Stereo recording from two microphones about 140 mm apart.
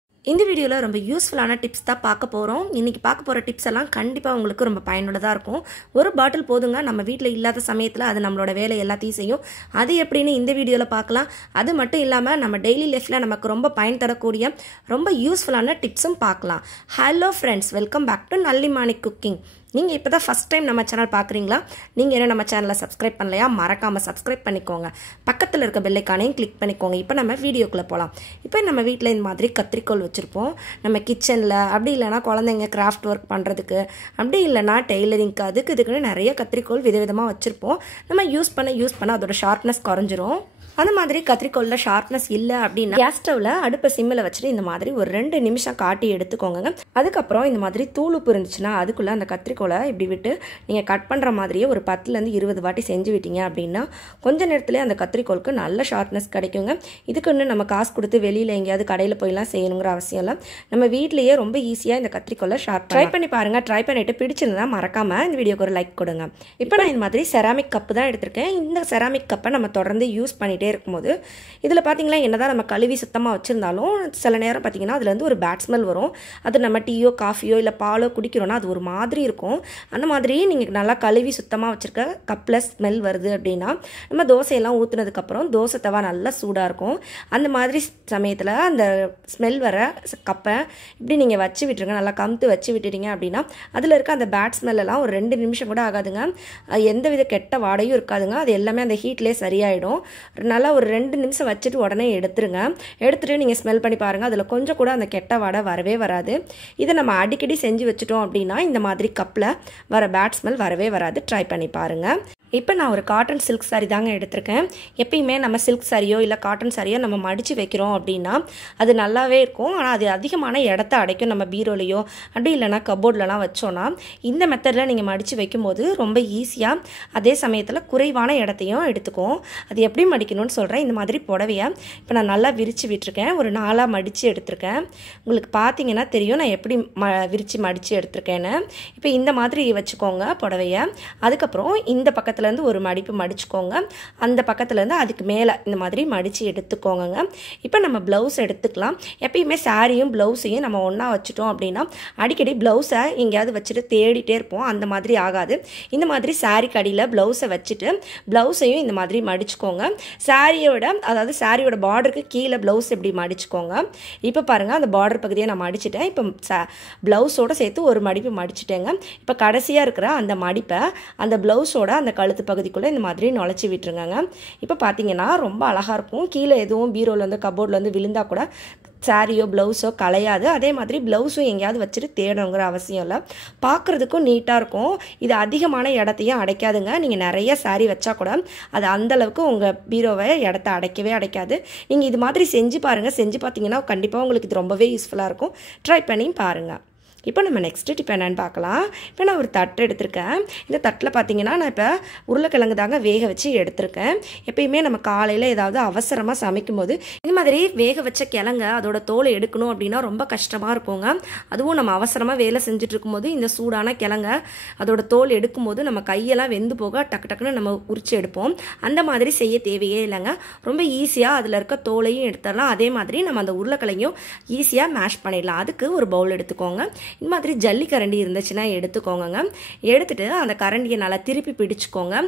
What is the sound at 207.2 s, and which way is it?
Speech, 15° right (ahead or behind).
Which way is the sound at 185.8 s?
5° right (ahead or behind).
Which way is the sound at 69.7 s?
5° left (ahead or behind).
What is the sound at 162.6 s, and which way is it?
A woman's voice, centre (ahead or behind).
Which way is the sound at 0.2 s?
25° right (ahead or behind).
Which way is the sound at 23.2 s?
20° right (ahead or behind).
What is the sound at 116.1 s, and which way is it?
Speech, 5° right (ahead or behind).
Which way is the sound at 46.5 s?
Centre (ahead or behind).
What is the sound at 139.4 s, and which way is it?
A woman's voice, 5° right (ahead or behind).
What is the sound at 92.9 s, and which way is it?
Speech, 5° left (ahead or behind).